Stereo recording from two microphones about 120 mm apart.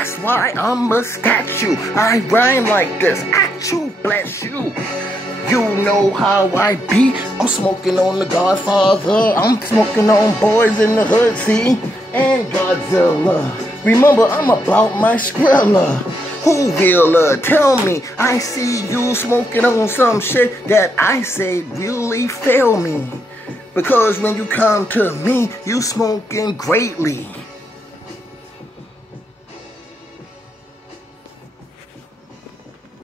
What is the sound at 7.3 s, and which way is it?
Music, 5° right (ahead or behind).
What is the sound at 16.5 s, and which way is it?
Speech, 25° left (ahead or behind).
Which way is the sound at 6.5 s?
25° left (ahead or behind).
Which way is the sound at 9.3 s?
25° left (ahead or behind).